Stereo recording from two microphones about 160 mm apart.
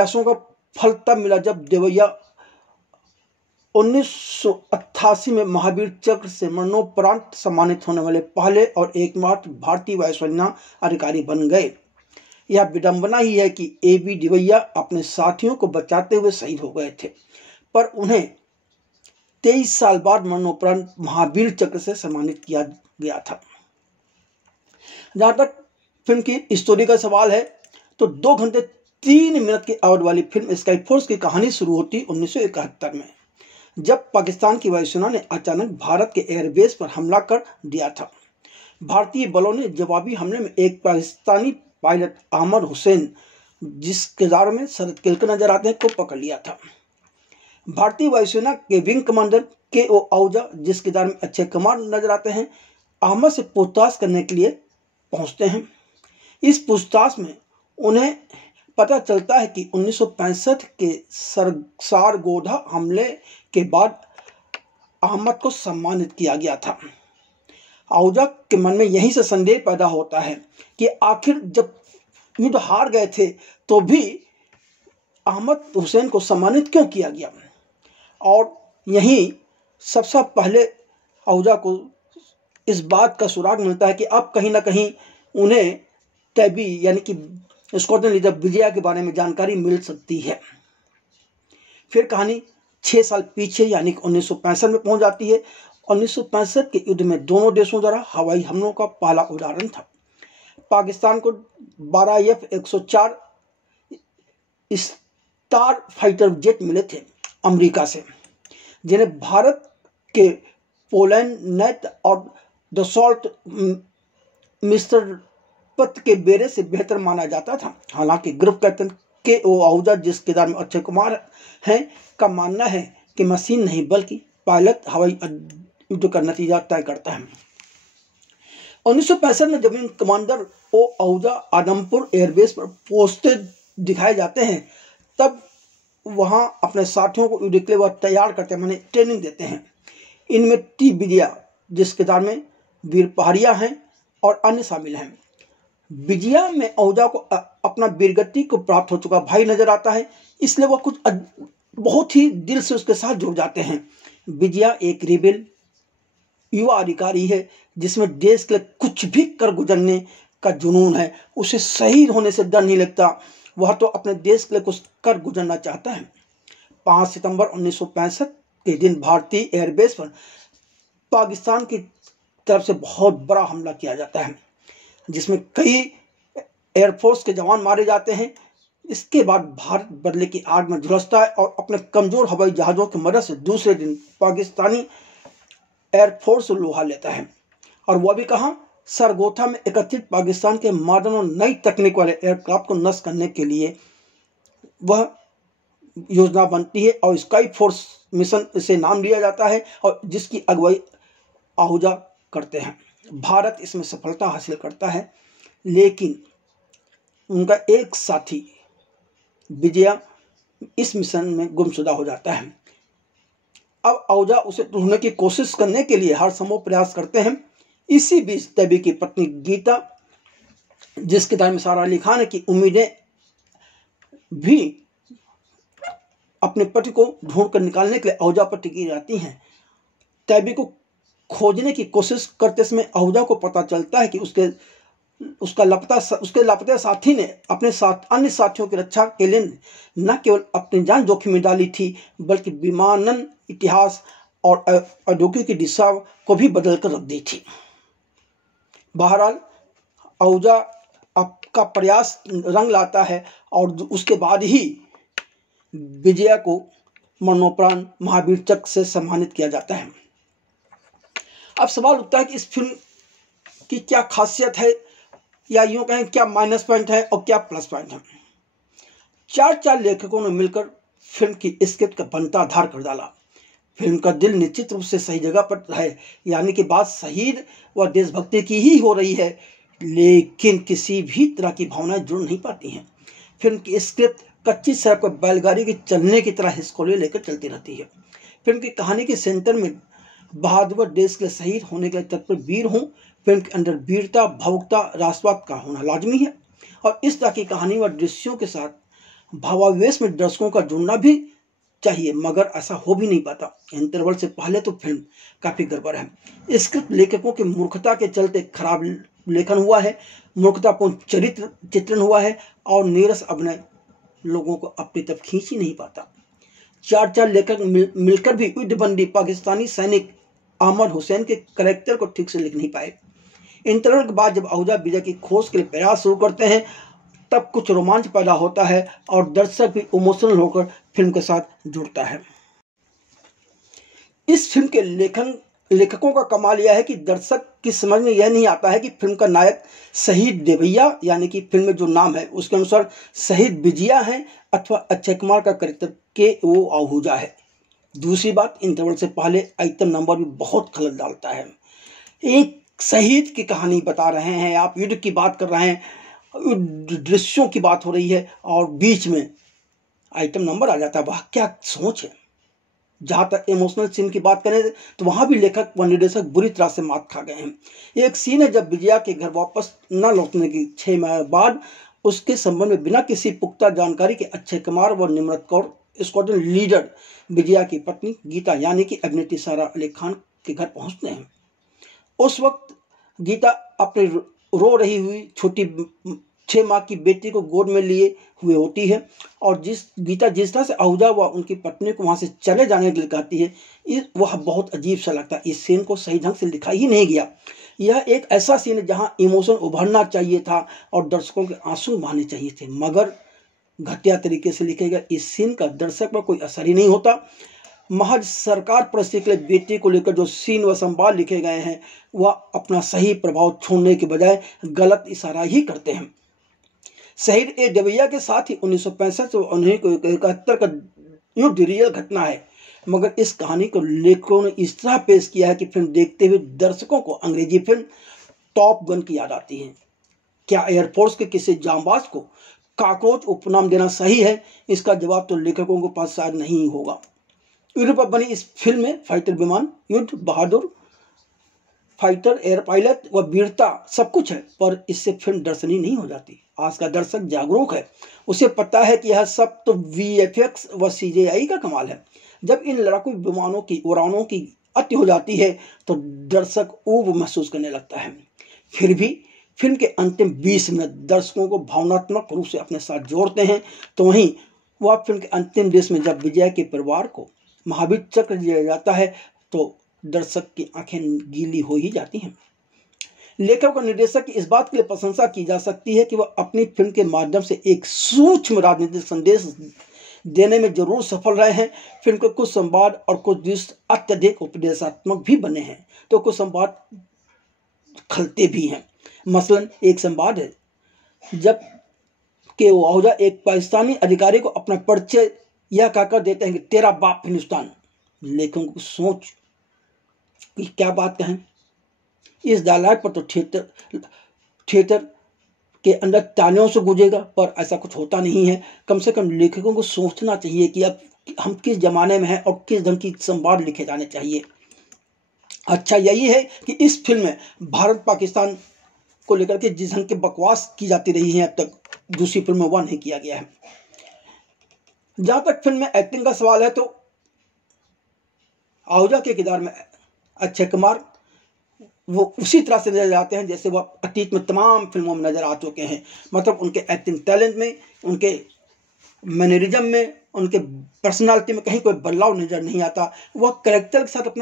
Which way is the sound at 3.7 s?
25° right (ahead or behind).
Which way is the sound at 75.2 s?
30° right (ahead or behind).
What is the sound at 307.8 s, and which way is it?
Speech, 40° right (ahead or behind).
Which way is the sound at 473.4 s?
35° right (ahead or behind).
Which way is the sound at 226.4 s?
35° right (ahead or behind).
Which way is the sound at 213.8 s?
35° right (ahead or behind).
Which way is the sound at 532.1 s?
35° right (ahead or behind).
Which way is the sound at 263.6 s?
35° right (ahead or behind).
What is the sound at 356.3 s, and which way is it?
Speech, 60° right (ahead or behind).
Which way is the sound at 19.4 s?
30° right (ahead or behind).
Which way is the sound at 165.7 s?
35° right (ahead or behind).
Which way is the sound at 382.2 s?
35° right (ahead or behind).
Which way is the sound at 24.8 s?
35° right (ahead or behind).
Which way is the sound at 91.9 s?
30° right (ahead or behind).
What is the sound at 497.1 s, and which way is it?
Speech, 35° right (ahead or behind).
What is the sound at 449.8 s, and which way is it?
Speech, 30° right (ahead or behind).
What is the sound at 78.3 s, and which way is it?
Speech, 35° right (ahead or behind).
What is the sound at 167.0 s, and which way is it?
Speech, 30° right (ahead or behind).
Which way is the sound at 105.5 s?
35° right (ahead or behind).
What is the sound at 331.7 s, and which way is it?
Speech, 40° right (ahead or behind).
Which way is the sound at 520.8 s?
40° right (ahead or behind).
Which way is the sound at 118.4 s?
30° right (ahead or behind).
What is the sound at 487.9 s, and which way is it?
Speech, 35° right (ahead or behind).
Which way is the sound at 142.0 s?
30° right (ahead or behind).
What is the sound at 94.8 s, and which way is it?
Speech, 30° right (ahead or behind).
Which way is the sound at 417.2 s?
35° right (ahead or behind).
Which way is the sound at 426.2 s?
35° right (ahead or behind).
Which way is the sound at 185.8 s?
35° right (ahead or behind).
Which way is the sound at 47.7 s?
35° right (ahead or behind).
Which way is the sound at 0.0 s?
30° right (ahead or behind).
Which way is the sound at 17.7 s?
30° right (ahead or behind).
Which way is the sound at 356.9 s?
30° right (ahead or behind).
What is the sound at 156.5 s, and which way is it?
Speech, 35° right (ahead or behind).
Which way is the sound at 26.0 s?
30° right (ahead or behind).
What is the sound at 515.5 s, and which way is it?
Speech, 35° right (ahead or behind).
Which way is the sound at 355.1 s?
35° right (ahead or behind).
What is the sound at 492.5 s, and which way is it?
Speech, 35° right (ahead or behind).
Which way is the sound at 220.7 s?
30° right (ahead or behind).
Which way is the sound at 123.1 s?
30° right (ahead or behind).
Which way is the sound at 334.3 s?
30° right (ahead or behind).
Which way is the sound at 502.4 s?
35° right (ahead or behind).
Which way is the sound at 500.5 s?
35° right (ahead or behind).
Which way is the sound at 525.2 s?
35° right (ahead or behind).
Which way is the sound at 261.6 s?
35° right (ahead or behind).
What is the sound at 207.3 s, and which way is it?
Speech, 35° right (ahead or behind).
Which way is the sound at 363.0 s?
35° right (ahead or behind).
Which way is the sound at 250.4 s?
35° right (ahead or behind).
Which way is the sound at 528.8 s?
40° right (ahead or behind).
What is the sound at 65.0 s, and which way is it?
Speech, 35° right (ahead or behind).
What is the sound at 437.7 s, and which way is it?
Speech, 35° right (ahead or behind).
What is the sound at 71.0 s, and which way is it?
Speech, 35° right (ahead or behind).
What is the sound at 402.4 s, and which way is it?
Speech, 35° right (ahead or behind).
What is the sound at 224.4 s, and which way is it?
Speech, 35° right (ahead or behind).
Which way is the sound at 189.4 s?
35° right (ahead or behind).